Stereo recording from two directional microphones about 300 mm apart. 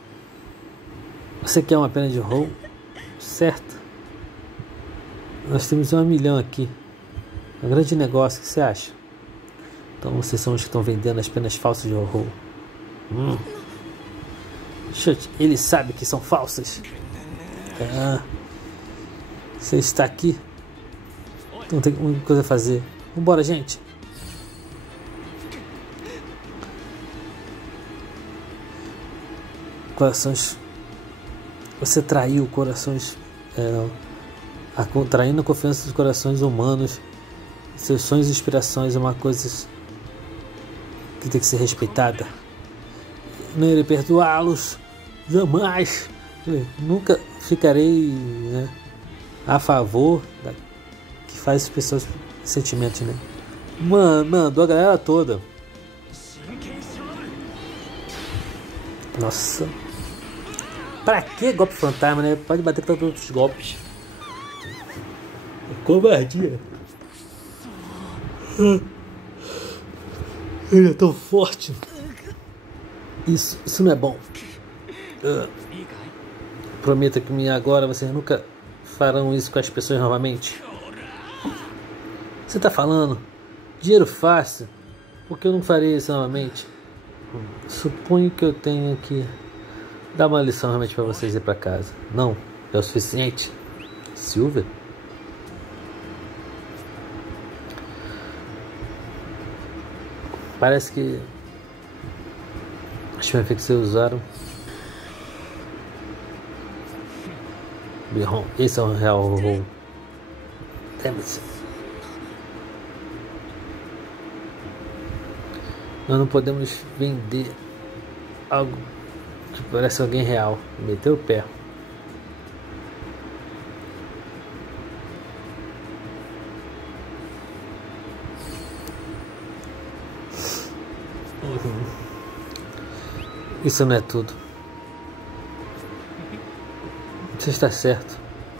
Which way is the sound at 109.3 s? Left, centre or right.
Centre.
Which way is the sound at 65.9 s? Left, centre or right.
Centre.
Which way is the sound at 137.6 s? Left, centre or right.
Centre.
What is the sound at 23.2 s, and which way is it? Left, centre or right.
Speech, centre.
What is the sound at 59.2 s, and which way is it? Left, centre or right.
Speech, centre.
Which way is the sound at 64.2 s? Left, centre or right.
Centre.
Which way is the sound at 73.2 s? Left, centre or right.
Centre.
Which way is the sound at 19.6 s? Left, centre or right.
Centre.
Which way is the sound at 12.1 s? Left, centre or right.
Centre.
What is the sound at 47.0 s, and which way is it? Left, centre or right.
Speech, centre.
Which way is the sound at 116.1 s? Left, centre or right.
Centre.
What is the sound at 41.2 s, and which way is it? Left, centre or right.
Speech, centre.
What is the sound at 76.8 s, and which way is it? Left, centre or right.
Speech, centre.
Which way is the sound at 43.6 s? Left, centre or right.
Centre.